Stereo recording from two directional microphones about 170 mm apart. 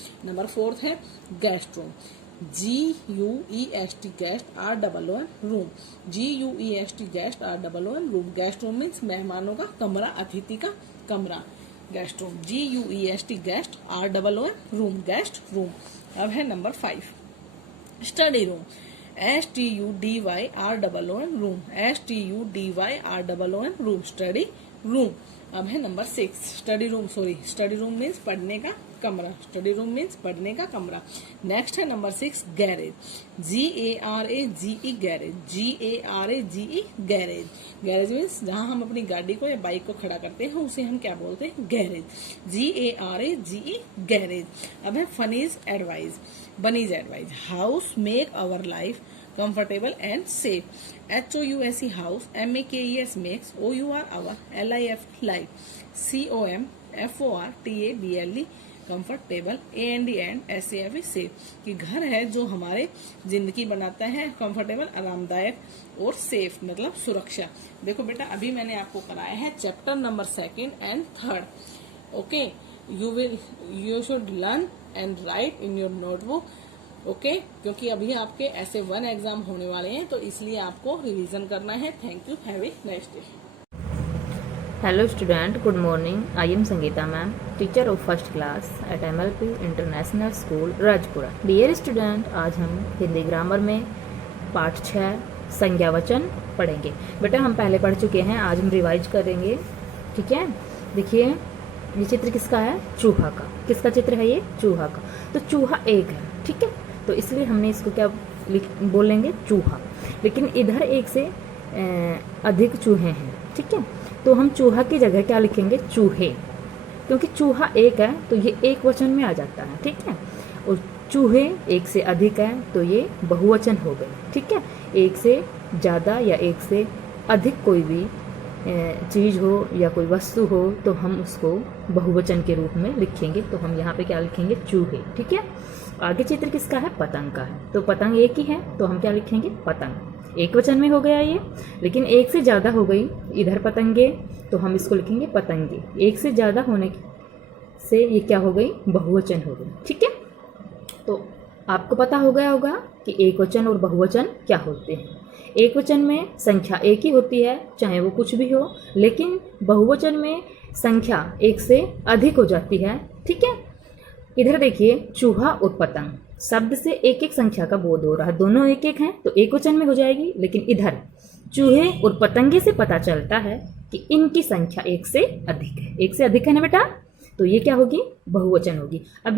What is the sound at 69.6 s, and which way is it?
A woman's voice, 30° left (ahead or behind).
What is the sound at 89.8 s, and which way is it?
Speech, 15° left (ahead or behind).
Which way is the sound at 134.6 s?
10° left (ahead or behind).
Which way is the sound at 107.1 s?
15° left (ahead or behind).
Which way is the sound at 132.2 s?
10° left (ahead or behind).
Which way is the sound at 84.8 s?
15° left (ahead or behind).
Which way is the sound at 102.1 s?
15° left (ahead or behind).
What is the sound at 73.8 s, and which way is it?
A woman's voice, 30° left (ahead or behind).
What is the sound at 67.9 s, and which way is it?
Speech, 50° left (ahead or behind).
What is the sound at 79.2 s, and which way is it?
A woman's voice, 30° left (ahead or behind).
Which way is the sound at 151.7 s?
10° left (ahead or behind).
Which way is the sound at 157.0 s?
10° left (ahead or behind).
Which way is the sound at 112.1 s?
15° left (ahead or behind).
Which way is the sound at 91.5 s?
15° left (ahead or behind).